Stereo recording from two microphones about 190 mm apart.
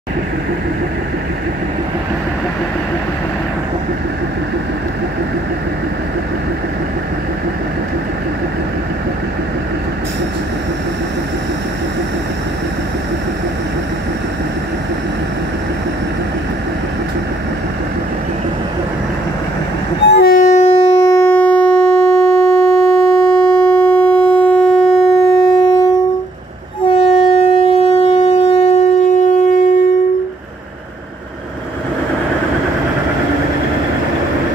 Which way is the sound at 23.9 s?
5° left (ahead or behind).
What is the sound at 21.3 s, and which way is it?
Siren, 10° left (ahead or behind).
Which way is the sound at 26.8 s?
30° left (ahead or behind).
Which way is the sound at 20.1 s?
55° left (ahead or behind).